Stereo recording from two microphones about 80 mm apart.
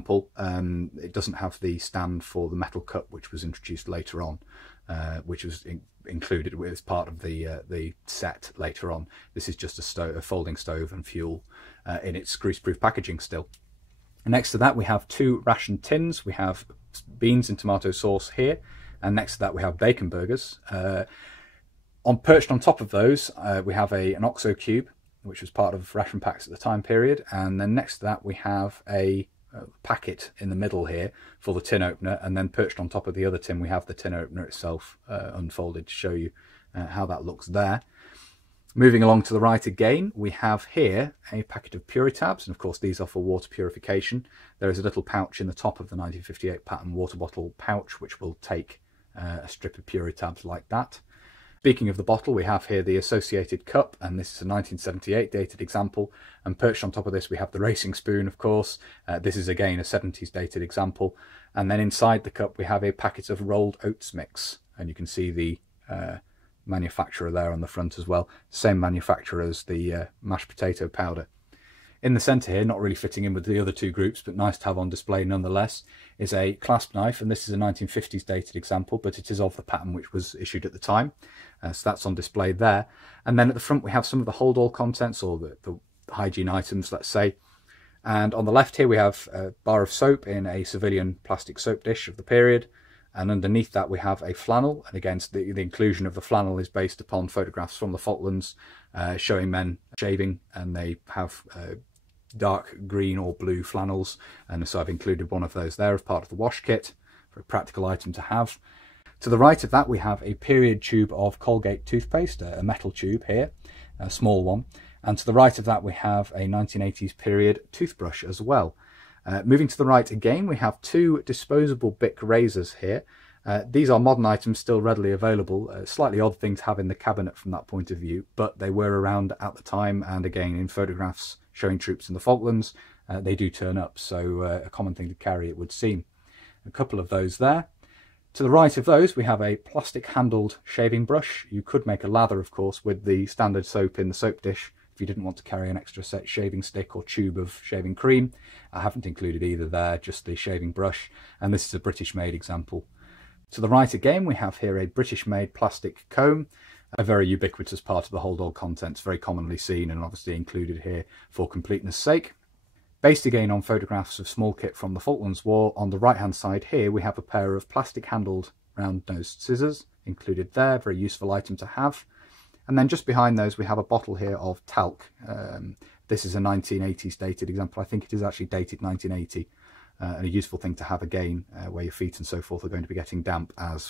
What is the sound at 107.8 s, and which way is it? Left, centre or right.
Speech, right.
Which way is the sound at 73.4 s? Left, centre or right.
Right.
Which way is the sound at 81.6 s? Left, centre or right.
Right.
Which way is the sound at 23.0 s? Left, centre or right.
Right.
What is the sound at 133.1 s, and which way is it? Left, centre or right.
Speech, right.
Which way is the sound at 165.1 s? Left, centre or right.
Right.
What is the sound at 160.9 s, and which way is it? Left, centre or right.
Speech, right.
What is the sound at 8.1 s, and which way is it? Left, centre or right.
Speech, right.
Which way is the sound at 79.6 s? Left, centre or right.
Right.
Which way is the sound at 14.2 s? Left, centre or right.
Right.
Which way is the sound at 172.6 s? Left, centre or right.
Right.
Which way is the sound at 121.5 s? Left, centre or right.
Left.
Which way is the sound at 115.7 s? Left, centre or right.
Right.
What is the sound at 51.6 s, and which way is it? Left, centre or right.
Speech, right.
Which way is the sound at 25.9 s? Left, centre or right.
Right.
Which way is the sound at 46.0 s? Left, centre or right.
Right.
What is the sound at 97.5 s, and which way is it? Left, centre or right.
Speech, centre.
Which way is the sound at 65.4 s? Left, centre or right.
Left.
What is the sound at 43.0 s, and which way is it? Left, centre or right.
Speech, right.